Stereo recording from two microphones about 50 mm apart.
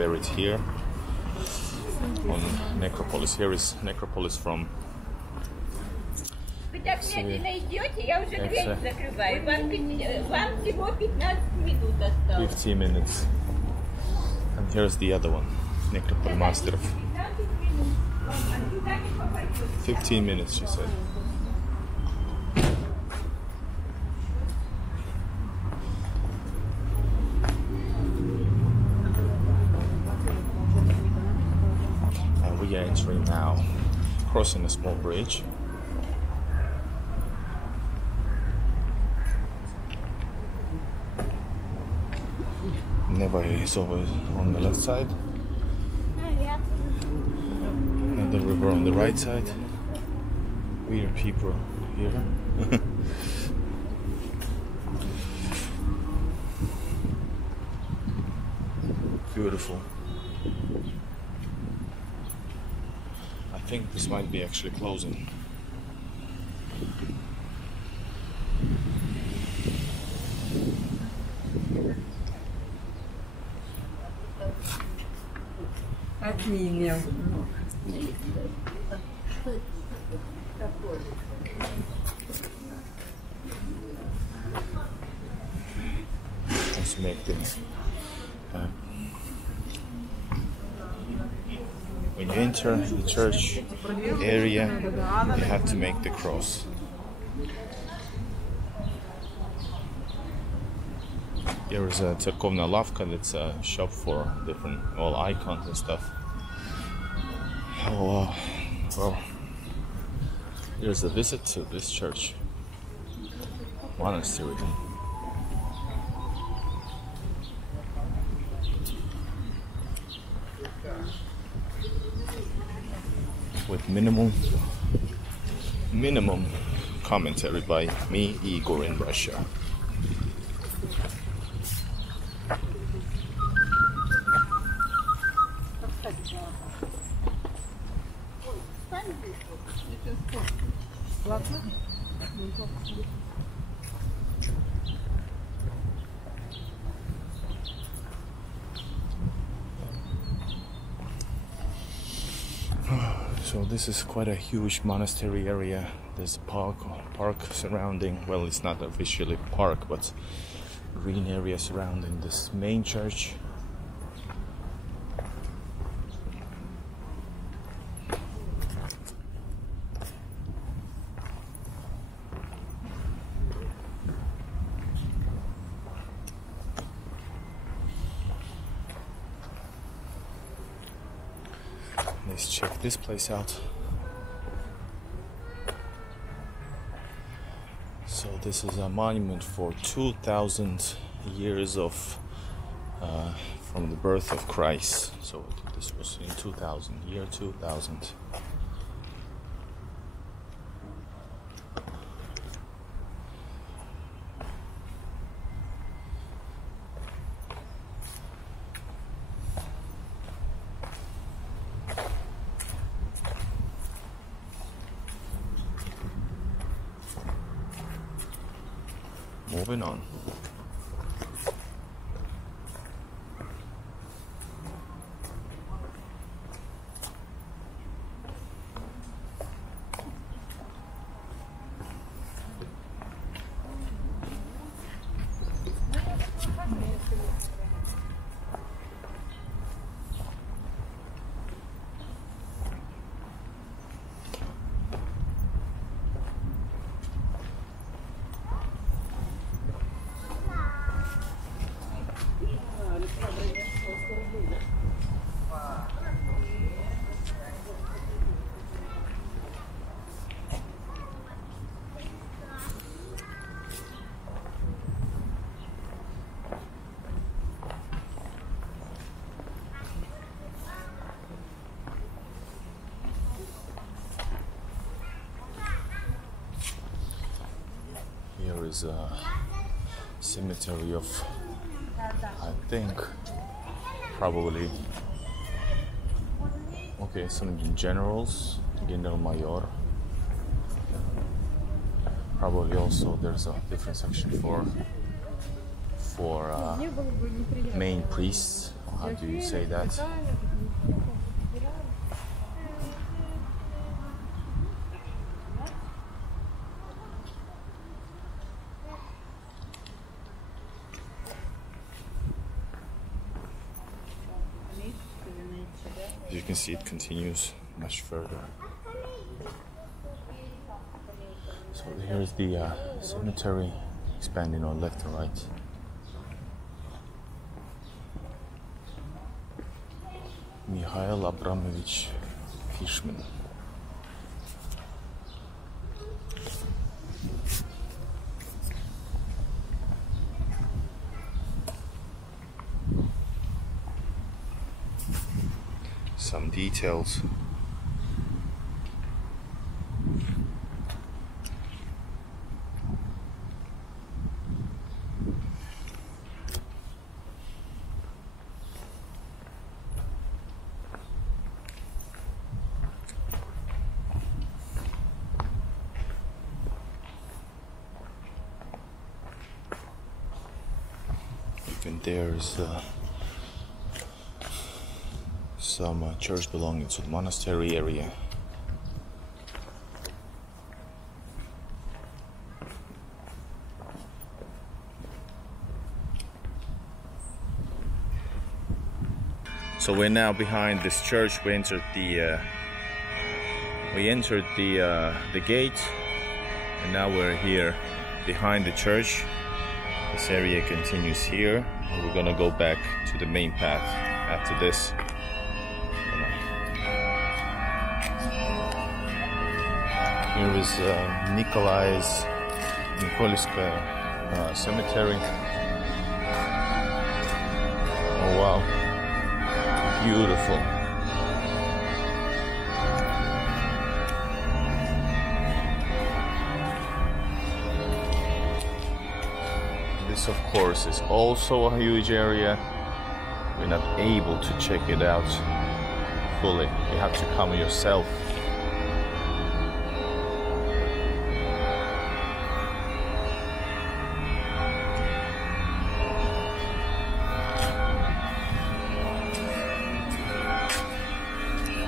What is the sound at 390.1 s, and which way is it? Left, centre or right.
Speech, right.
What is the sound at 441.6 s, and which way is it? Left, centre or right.
Music, centre.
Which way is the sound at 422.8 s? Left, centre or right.
Centre.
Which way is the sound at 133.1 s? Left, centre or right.
Centre.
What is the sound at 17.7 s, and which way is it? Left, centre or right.
Vehicle, centre.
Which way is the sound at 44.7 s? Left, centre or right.
Right.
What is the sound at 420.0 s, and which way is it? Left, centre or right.
Speech, right.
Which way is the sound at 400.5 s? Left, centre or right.
Centre.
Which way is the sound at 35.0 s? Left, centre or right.
Centre.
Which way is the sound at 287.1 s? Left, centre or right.
Centre.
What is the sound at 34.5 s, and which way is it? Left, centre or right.
Speech, centre.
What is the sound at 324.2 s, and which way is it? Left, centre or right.
Speech, centre.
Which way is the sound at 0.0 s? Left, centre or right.
Centre.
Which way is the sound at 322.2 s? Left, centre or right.
Right.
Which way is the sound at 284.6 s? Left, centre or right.
Left.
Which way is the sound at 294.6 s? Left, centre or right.
Centre.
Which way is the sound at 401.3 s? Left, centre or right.
Right.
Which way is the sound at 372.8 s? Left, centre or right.
Centre.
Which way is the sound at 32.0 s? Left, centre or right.
Centre.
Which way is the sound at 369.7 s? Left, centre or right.
Left.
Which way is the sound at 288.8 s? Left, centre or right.
Right.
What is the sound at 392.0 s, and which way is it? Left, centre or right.
Speech, right.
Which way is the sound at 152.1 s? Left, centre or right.
Centre.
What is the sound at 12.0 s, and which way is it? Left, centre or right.
Speech, centre.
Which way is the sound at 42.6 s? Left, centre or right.
Centre.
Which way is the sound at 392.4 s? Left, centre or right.
Right.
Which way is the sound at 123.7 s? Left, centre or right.
Centre.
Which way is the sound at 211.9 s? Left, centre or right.
Left.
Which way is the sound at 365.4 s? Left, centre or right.
Left.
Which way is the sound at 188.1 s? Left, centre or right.
Centre.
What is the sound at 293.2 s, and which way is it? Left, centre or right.
Speech, centre.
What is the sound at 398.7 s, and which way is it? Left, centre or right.
Speech, centre.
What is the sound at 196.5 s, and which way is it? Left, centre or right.
Speech, right.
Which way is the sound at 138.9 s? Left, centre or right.
Centre.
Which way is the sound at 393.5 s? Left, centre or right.
Right.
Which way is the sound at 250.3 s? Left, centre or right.
Centre.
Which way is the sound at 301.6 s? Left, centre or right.
Centre.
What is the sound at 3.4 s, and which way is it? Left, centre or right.
Speech, right.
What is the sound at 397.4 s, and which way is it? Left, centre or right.
Speech, right.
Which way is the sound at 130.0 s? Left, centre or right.
Centre.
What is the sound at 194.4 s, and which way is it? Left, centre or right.
Speech, centre.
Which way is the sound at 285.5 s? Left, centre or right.
Centre.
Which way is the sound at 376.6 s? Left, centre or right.
Centre.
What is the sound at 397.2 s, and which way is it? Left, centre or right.
Speech, centre.